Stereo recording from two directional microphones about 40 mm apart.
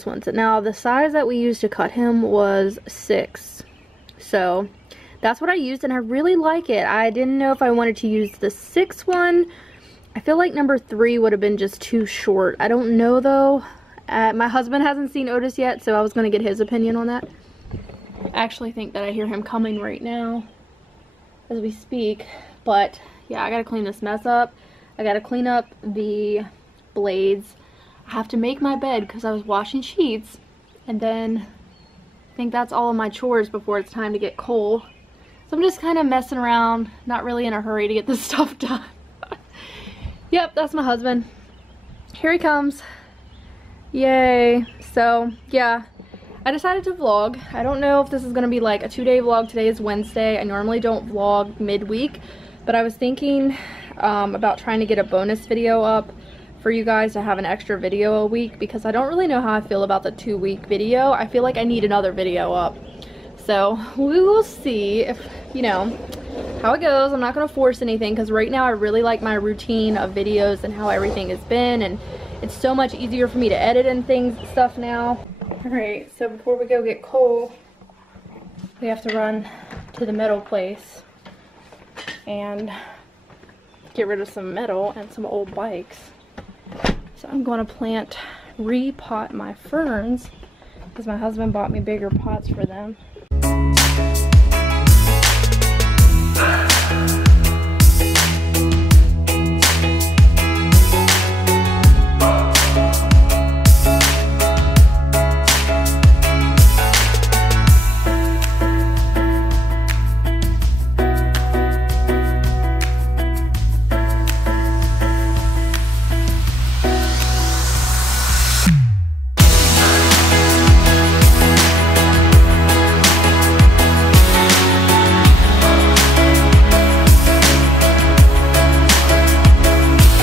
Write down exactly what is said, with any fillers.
ones. Now the size that we used to cut him was six, so that's what I used, and I really like it. I didn't know if I wanted to use the six one. I feel like number three would have been just too short. I don't know though. Uh, my husband hasn't seen Otis yet, so I was going to get his opinion on that. I actually think that I hear him coming right now as we speak, but yeah, I gotta clean this mess up. I gotta clean up the blades. I have to make my bed because I was washing sheets, and then I think that's all of my chores before it's time to get Cole. So I'm just kind of messing around, not really in a hurry to get this stuff done. Yep, that's my husband. Here he comes. Yay. So yeah, I decided to vlog. I don't know if this is gonna be like a two-day vlog. Today is Wednesday. I normally don't vlog midweek, but I was thinking um, about trying to get a bonus video up for you guys to have an extra video a week, because I don't really know how I feel about the two-week video. I feel like I need another video up. So we will see if, you know, how it goes. I'm not gonna force anything, because right now I really like my routine of videos and how everything has been, and it's so much easier for me to edit and things stuff now. Alright, so before we go get Cole, we have to run to the metal place and get rid of some metal and some old bikes. So I'm going to plant, repot my ferns, because my husband bought me bigger pots for them.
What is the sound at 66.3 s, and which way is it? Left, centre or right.
Vehicle, centre.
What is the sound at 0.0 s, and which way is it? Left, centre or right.
Speech, centre.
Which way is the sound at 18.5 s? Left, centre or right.
Centre.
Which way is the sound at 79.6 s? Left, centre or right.
Left.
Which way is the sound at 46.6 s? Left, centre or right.
Centre.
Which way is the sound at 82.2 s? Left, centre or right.
Centre.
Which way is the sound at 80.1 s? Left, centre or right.
Centre.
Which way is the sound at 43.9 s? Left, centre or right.
Centre.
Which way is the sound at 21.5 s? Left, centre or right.
Centre.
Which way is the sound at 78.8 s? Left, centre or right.
Centre.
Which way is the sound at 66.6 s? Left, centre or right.
Centre.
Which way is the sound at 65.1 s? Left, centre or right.
Centre.